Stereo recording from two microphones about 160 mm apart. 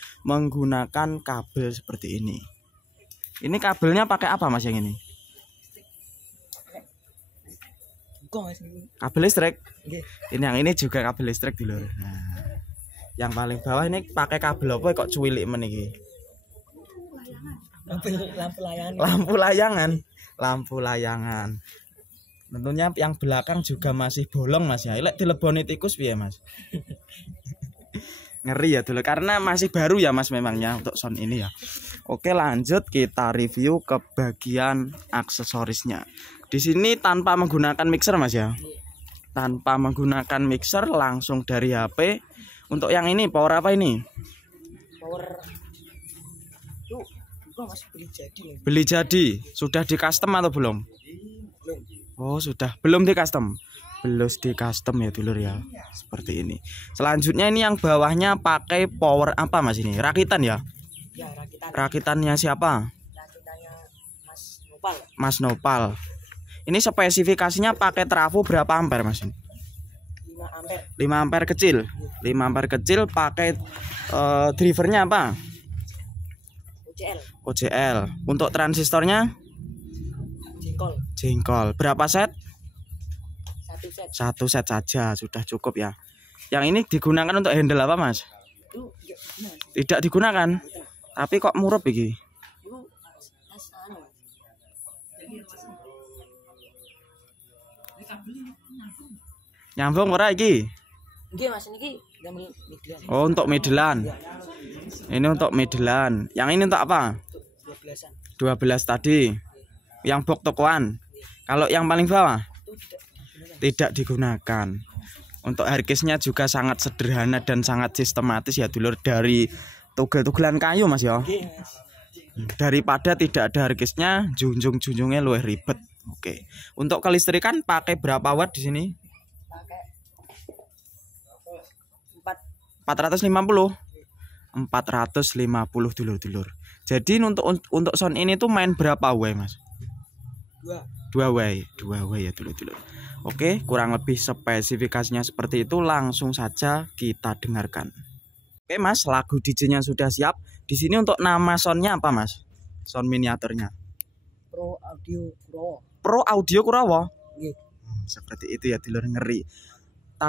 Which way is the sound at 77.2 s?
Centre (ahead or behind).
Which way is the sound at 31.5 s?
15° right (ahead or behind).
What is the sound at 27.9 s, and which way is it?
Speech, 25° left (ahead or behind).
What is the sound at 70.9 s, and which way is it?
Speech, centre (ahead or behind).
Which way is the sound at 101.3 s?
25° left (ahead or behind).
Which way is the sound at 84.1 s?
5° right (ahead or behind).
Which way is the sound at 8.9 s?
15° left (ahead or behind).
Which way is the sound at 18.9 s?
15° left (ahead or behind).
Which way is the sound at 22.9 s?
30° left (ahead or behind).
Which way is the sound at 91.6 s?
10° right (ahead or behind).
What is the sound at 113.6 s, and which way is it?
Speech, 10° right (ahead or behind).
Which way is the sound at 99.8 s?
Centre (ahead or behind).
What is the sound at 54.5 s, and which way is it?
Speech, centre (ahead or behind).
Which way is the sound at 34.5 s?
5° right (ahead or behind).